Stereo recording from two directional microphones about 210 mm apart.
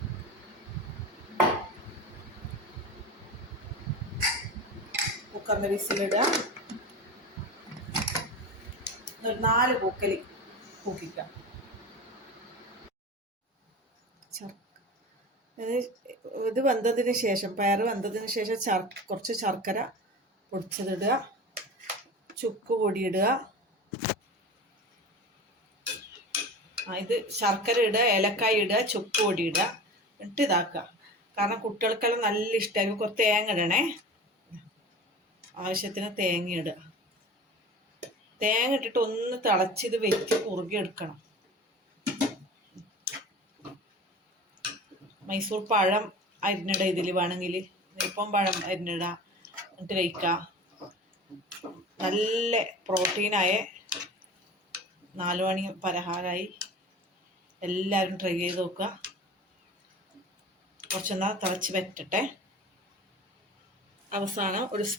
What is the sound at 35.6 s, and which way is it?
Speech, 45° right (ahead or behind).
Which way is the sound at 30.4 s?
50° right (ahead or behind).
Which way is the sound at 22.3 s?
45° right (ahead or behind).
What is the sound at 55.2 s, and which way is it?
Speech, 40° right (ahead or behind).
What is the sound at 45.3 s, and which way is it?
Speech, 40° right (ahead or behind).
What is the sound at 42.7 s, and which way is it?
Tick-tock, 15° right (ahead or behind).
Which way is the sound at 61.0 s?
40° right (ahead or behind).